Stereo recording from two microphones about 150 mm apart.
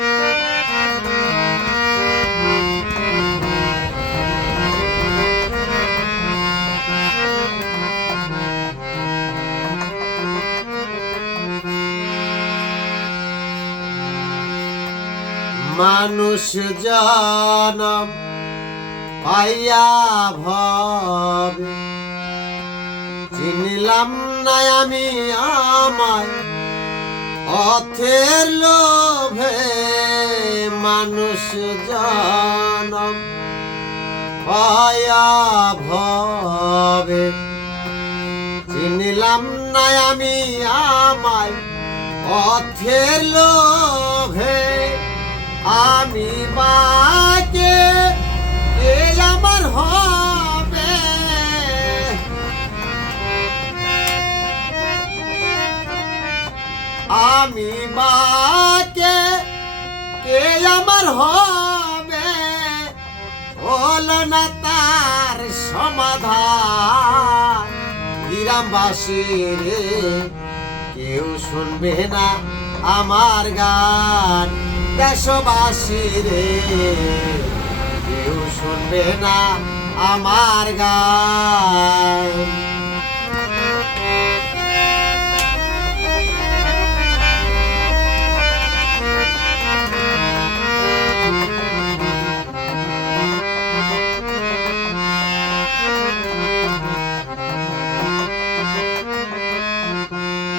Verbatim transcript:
মানুষ জনম পাইয়া ভবে চিনলাম না আমি আমায় পথের লোভে। মানুষ জনম পাইয়া ভবে চিনলাম না আমি আমায় পথের লোভে। আমি বাকে এ আমার হবে, আমি বাকে কে আমার হবে, হলো না তার সমাধান। গ্রামবাসী রে কেউ শুনবে না আমার গান, দেশবাসী রে কেউ শুনবে না আমার গান।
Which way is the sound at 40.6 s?
35° left (ahead or behind).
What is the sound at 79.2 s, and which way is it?
Carnatic music, 35° left (ahead or behind).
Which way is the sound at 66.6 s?
35° left (ahead or behind).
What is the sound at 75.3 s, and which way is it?
Music, 10° left (ahead or behind).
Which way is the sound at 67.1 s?
15° left (ahead or behind).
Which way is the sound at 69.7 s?
35° left (ahead or behind).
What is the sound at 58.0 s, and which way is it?
Music, 35° left (ahead or behind).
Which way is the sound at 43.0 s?
35° left (ahead or behind).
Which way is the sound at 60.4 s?
35° left (ahead or behind).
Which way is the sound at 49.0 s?
35° left (ahead or behind).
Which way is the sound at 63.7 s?
35° left (ahead or behind).